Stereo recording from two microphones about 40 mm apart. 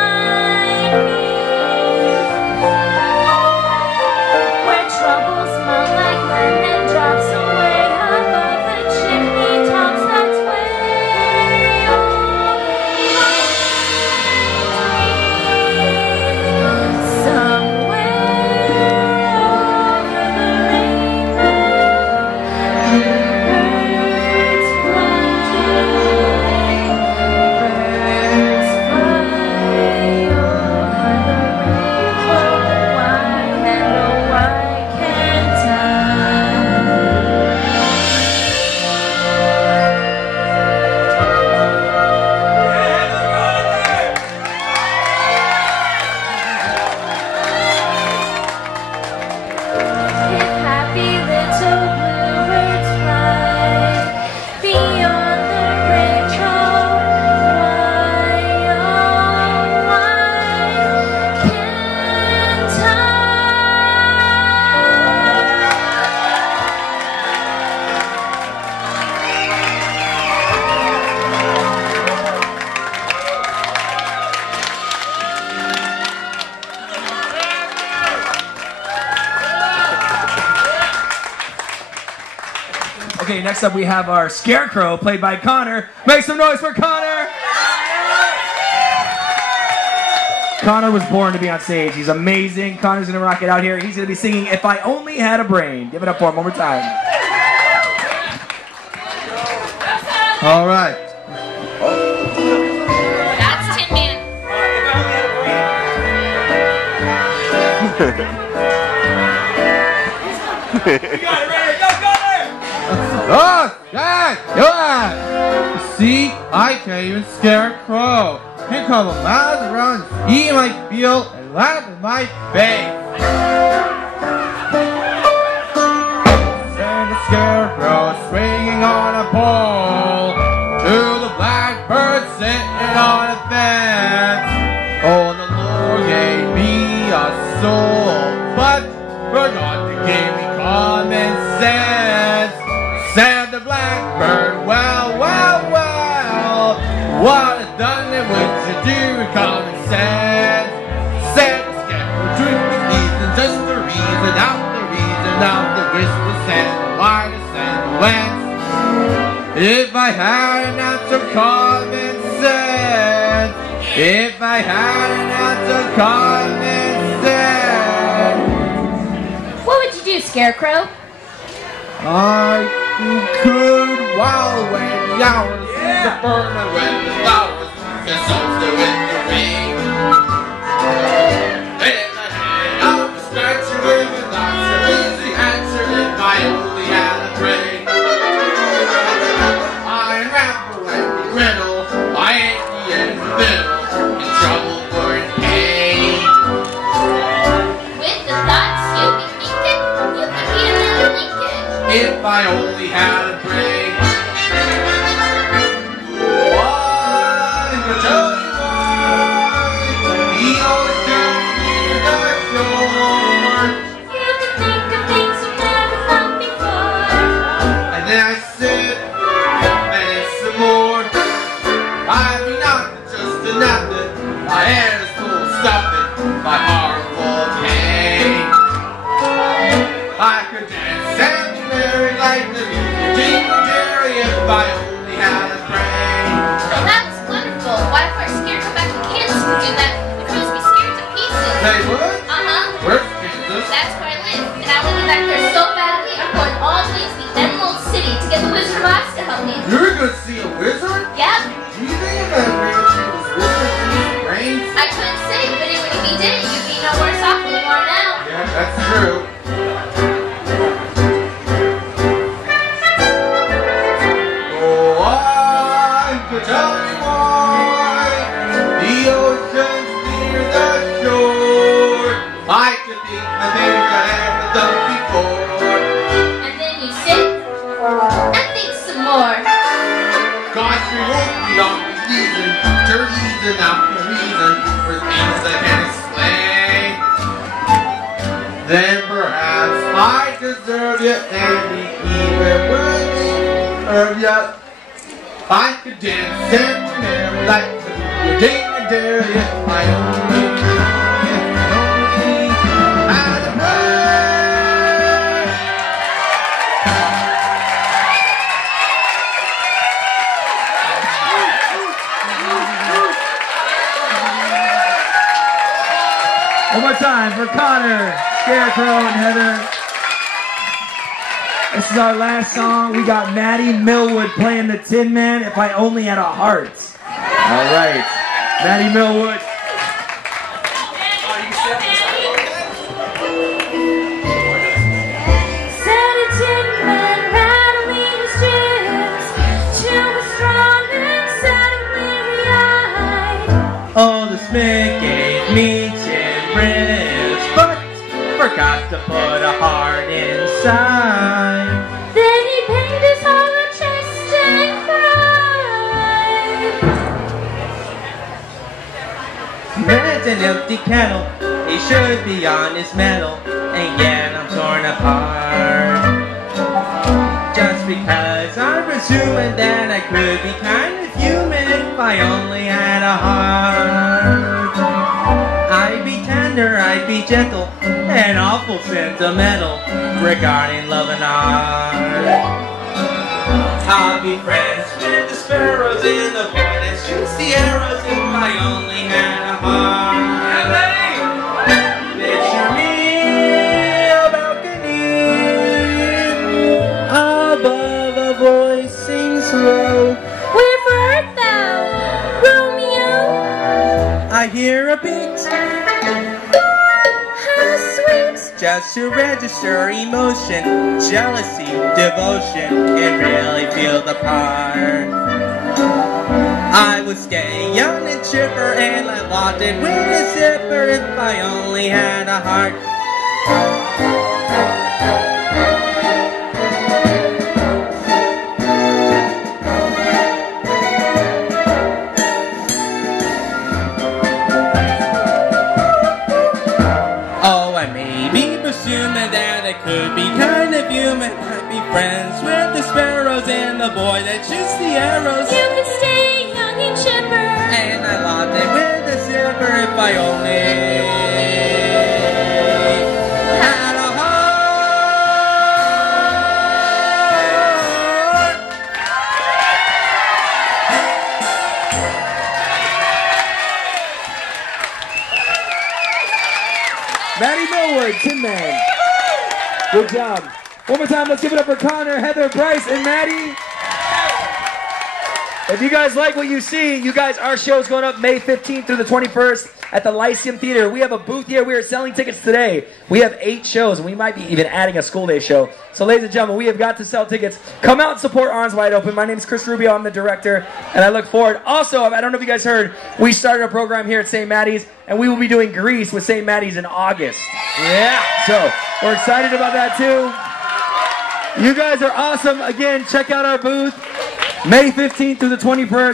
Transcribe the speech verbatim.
Where troubles smell like lemon drops away above the chimney tops, that's where you'll find me. Somewhere over the rainbow, birds fly, birds fly over the rainbow. Why and oh why can't I? If happy little bluebirds fly beyond the rainbow, why oh why can't I? Okay, next up we have our Scarecrow, played by Connor. Make some noise for Connor! Connor was born to be on stage. He's amazing. Connor's gonna rock it out here. He's gonna be singing If I Only Had a Brain. Give it up for him one more time. All right. That's Tin Man. You got it, ready? Go, Connor! Oh, Dad, Dad! See, I can't even scare a crow. Can't come a miles around, eat my field, and laugh in my face. Send a scarecrow swinging on a pole to the blackbird sitting on a fence. Oh, the Lord gave me a soul, but forgot to give me common sense. Said the blackbird, well, well, well, what a done it would you do with common sense? Said the scarecrow, truth is reason, just the reason, out the reason, out the Christmas and the lightest and the west. If I had an ounce of common sense, if I had an ounce of common sense. What would you do, Scarecrow? I could while away the hours, yeah. The burner when the flowers, the songs in the rain. In the head of a scratcher with a that's an easy answer if I only had a brain. I unravel and the riddle, I ain't the end of the middle, in trouble or in pain. With the thoughts you'll be thinking, you could be another Lincoln. If I only had a brain. One, two, one. He always tells me that you're. You can think of things you never thought before. And then I sit and it's some more. I mean, not just to nothing. My head is full of stuffing. My heart full of pain. I could dance and be merry like the Jingle Jerry if I only had a brain. Well, that was wonderful. What if our Scarecrow back in Kansas could do that? The crows would be scared to pieces. They would? Uh-huh. Where's Kansas? That's where I live. And I want to get back there so badly, I'm going all the way to the Emerald City to get the Wizard of Oz to help me. You're going to see a wizard? Yep. Do you think if I agreed with you was wizard in his brains? I couldn't say, but if he did it, you'd be no worse off than you are now. Yeah, that's true. Tell me why the ocean's near the shore. I should think the things I haven't done before. And then you sit and think some more. Gosh, we won't be on the season to reason after reason for things I can't explain. Then perhaps I deserve you and be even worthy of you. I could dance and remember like the day and dare if I only, only had a brain. One more time for Connor, Scarecrow, and Heather. This is our last song. We got Maddie Millwood playing the Tin Man, If I Only Had a Heart. All right. Maddie Millwood. Said a tin man rattling the strips, chill was strong and sad and weary-eyed. Oh, the smith gave me tin ribs, but forgot to put a heart inside. Man's an empty kettle, he should be on his mettle, and yet I'm torn apart. Just because I'm presuming that I could be kind of human if I only had a heart. I'd be tender, I'd be gentle, and awful sentimental regarding love and art. I'll be friends with the sparrows in the void that shoots the arrows if I only had a heart. Picture me a balcony above a voice sings low. Where art thou, Romeo? I hear a beat. Just to register emotion, jealousy, devotion, and really feel the part. I would stay young and chipper and I locked it with a zipper if I only had a heart. Could be kind of human, I'd be friends with the sparrows and the boy that shoots the arrows. You could stay young and chipper, and I locked it with a zipper if I only had a heart. Maddie Millwood, Tin Man. Good job. One more time, let's give it up for Connor, Heather, Bryce, and Maddie. If you guys like what you see, you guys, our show's going up May fifteenth through the twenty-first at the Lyceum Theater. We have a booth here. We are selling tickets today. We have eight shows, and we might be even adding a school day show. So, ladies and gentlemen, we have got to sell tickets. Come out and support Arms Wide Open. My name is Chris Rubio. I'm the director, and I look forward. Also, I don't know if you guys heard, we started a program here at Saint Maddie's, and we will be doing Grease with Saint Maddie's in August. Yeah. So, we're excited about that, too. You guys are awesome. Again, check out our booth May fifteenth through the twenty-first.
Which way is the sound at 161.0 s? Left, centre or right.
Left.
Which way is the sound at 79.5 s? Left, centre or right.
Right.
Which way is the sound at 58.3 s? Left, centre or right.
Left.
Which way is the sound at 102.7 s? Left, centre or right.
Left.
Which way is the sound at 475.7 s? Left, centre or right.
Left.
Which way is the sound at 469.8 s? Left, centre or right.
Left.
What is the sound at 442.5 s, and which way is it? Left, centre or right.
Music, left.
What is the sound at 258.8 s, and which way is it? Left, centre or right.
Speech, centre.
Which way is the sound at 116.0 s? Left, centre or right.
Left.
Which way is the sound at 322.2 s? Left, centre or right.
Right.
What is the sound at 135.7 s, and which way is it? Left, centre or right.
Music, left.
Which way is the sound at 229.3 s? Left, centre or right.
Centre.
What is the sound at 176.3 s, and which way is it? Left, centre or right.
Music, centre.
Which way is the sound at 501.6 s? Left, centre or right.
Left.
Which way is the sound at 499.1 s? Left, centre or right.
Left.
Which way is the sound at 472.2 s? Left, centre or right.
Left.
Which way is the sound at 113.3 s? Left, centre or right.
Left.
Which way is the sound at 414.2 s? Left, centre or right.
Left.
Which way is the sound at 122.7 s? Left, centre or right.
Centre.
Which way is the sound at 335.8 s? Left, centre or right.
Right.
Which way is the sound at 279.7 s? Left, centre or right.
Right.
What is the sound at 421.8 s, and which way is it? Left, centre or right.
Music, left.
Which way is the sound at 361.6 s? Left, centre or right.
Right.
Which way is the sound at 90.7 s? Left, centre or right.
Left.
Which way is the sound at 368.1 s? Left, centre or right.
Right.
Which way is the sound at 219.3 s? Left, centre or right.
Centre.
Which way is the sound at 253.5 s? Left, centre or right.
Right.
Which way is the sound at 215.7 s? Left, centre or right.
Centre.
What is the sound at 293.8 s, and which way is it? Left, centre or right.
Speech, right.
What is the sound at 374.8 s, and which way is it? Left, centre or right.
Music, right.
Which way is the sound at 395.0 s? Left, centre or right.
Left.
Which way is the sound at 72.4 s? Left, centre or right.
Right.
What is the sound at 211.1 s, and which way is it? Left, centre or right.
Music, centre.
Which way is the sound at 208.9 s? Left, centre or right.
Centre.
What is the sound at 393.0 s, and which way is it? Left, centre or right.
Music, left.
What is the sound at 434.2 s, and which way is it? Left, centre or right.
Music, left.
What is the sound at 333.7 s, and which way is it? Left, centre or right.
Music, right.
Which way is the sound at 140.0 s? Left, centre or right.
Left.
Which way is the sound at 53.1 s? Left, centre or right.
Left.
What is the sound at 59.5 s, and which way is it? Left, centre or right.
Music, left.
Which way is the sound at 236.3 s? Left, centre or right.
Centre.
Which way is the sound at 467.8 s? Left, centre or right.
Centre.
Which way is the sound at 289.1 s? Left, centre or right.
Centre.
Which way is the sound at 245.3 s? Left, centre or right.
Right.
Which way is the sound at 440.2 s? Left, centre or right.
Left.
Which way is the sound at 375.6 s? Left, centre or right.
Right.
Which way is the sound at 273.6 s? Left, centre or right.
Centre.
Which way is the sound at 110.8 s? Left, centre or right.
Centre.